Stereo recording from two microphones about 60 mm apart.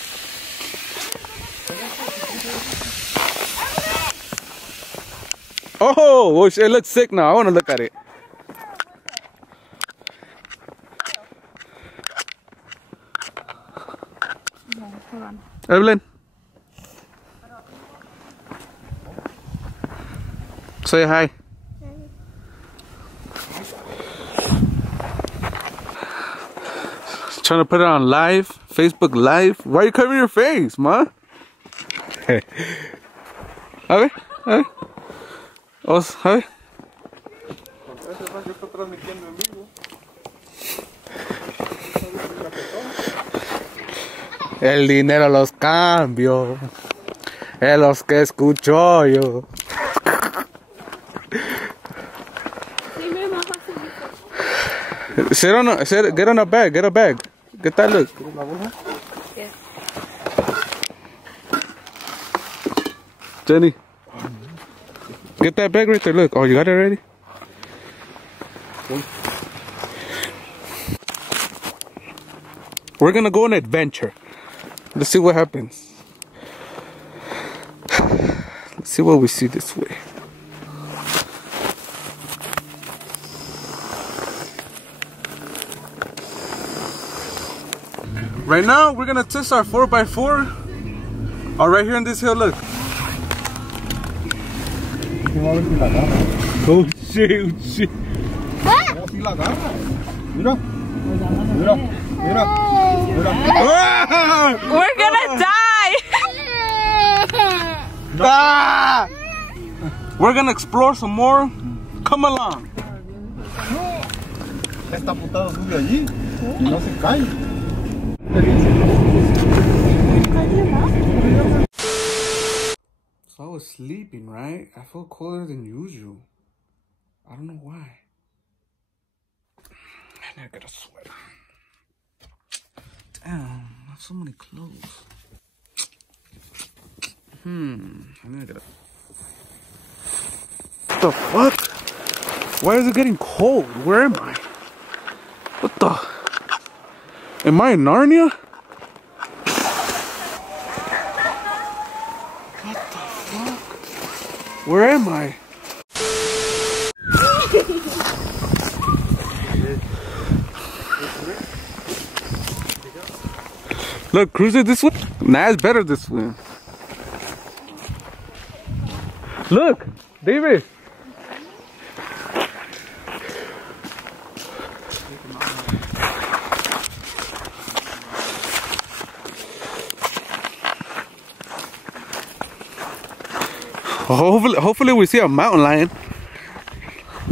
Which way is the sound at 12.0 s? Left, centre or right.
Centre.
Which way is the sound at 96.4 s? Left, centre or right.
Left.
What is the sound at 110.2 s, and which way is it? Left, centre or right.
Speech, centre.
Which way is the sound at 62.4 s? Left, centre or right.
Centre.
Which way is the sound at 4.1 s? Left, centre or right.
Centre.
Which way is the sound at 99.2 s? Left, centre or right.
Left.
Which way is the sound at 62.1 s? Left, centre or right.
Centre.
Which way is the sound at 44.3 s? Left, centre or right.
Left.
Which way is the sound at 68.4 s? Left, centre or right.
Left.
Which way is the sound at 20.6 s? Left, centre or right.
Centre.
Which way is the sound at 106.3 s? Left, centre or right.
Right.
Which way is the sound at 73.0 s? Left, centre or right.
Centre.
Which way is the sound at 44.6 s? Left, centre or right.
Centre.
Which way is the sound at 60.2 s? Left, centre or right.
Centre.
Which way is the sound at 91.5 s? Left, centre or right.
Centre.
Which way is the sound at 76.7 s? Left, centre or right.
Centre.